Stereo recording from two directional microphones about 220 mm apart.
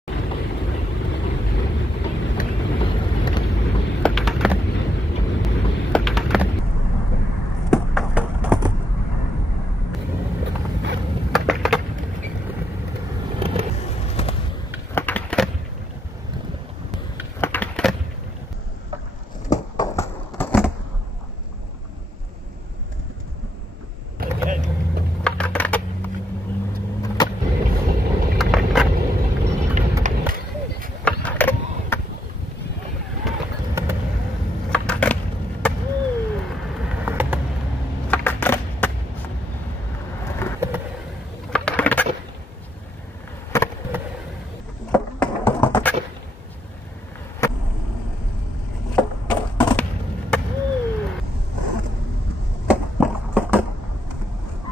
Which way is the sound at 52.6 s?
5° right (ahead or behind).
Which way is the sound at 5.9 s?
Centre (ahead or behind).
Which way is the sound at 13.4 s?
25° right (ahead or behind).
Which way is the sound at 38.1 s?
10° left (ahead or behind).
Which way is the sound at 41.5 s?
5° left (ahead or behind).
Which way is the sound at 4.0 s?
Centre (ahead or behind).